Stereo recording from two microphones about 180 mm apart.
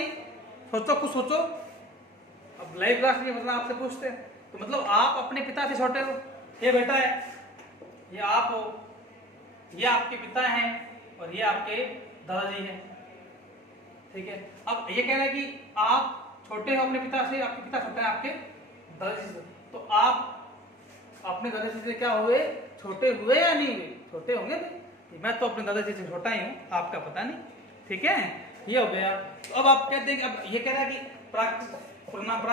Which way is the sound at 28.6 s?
25° left (ahead or behind).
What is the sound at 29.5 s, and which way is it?
A man's voice, 40° left (ahead or behind).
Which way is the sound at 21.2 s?
15° left (ahead or behind).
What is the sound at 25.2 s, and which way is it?
A man's voice, 10° left (ahead or behind).